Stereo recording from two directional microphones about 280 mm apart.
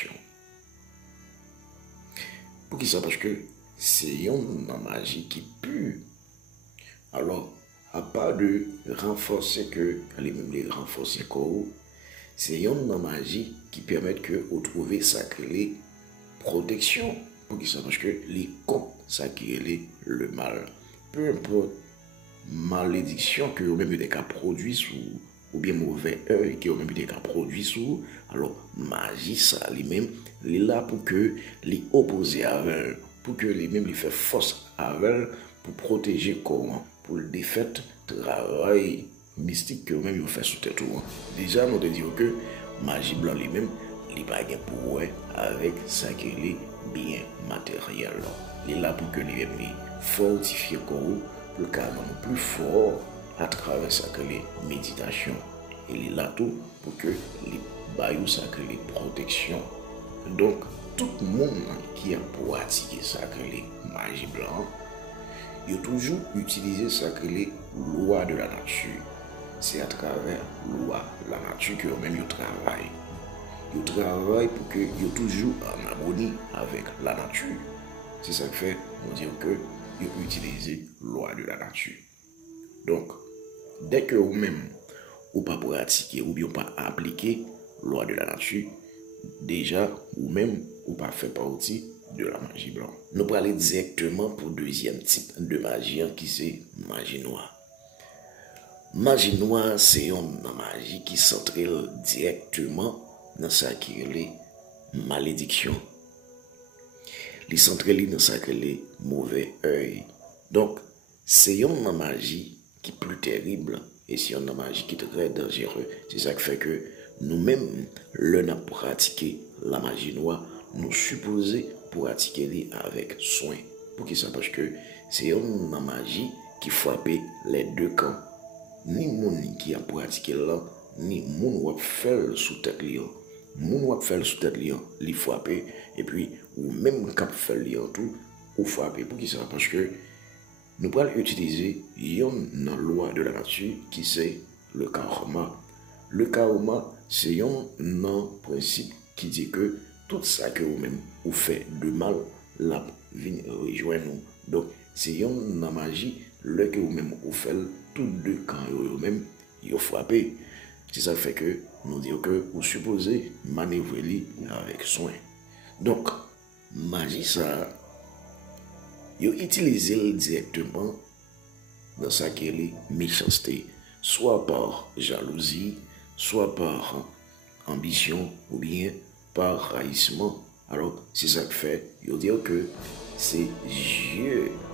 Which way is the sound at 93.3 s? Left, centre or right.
Right.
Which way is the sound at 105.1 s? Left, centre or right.
Right.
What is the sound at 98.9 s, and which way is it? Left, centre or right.
A man's voice, right.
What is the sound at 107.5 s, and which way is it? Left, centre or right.
A man's voice, right.